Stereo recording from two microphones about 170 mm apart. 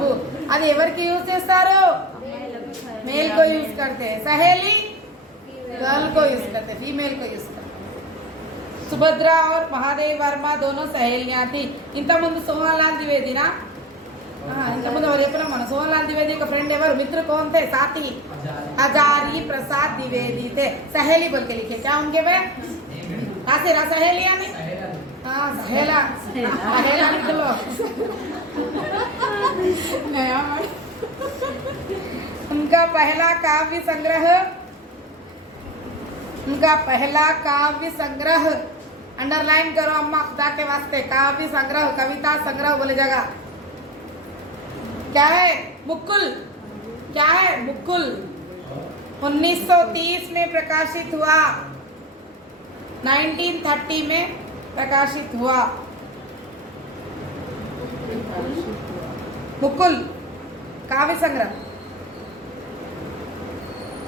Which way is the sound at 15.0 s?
30° right (ahead or behind).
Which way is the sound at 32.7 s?
20° right (ahead or behind).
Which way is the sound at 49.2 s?
25° right (ahead or behind).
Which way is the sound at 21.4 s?
25° right (ahead or behind).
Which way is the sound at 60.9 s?
15° right (ahead or behind).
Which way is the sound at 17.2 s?
20° right (ahead or behind).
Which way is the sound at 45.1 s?
20° right (ahead or behind).